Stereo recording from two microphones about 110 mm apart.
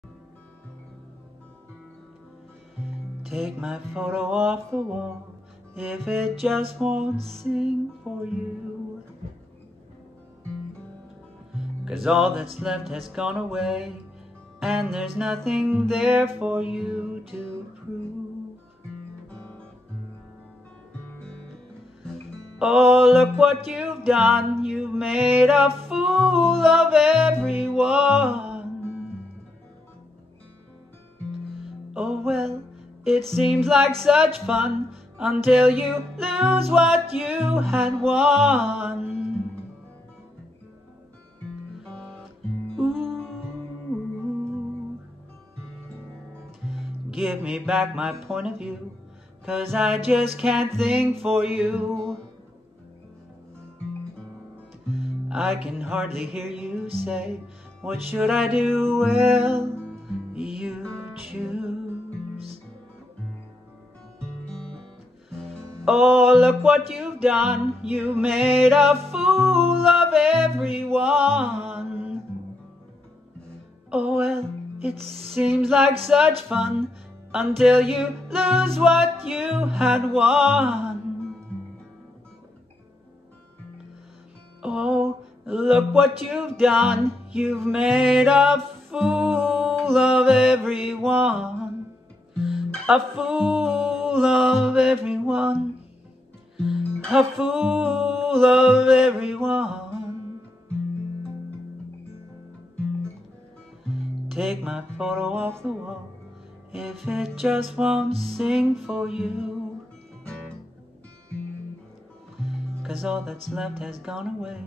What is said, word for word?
Take my photo off the wall if it just won't sing for you. 'Cause all that's left has gone away, and there's nothing there for you to prove. Oh, look what you've done. You've made a fool of everyone. Oh well, it seems like such fun until you lose what you had won. Ooh. Give me back my point of view, 'cause I just can't think for you. I can hardly hear you say, what should I do? Well, you choose. Oh, look what you've done. You've made a fool of everyone. Oh well, it seems like such fun until you lose what you had won. Oh, look what you've done. You've made a fool of everyone. A fool of everyone. A fool of everyone. Take my photo off the wall if it just won't sing for you. 'Cause all that's left has gone away.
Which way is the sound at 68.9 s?
Centre (ahead or behind).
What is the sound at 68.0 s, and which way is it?
Music, 15° right (ahead or behind).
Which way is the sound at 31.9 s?
Centre (ahead or behind).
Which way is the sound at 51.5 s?
15° right (ahead or behind).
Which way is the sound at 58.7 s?
20° right (ahead or behind).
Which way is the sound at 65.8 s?
Centre (ahead or behind).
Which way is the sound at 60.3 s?
5° right (ahead or behind).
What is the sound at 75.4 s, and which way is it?
Female singing, 5° right (ahead or behind).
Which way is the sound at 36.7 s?
10° right (ahead or behind).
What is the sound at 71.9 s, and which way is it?
Mantra, 15° right (ahead or behind).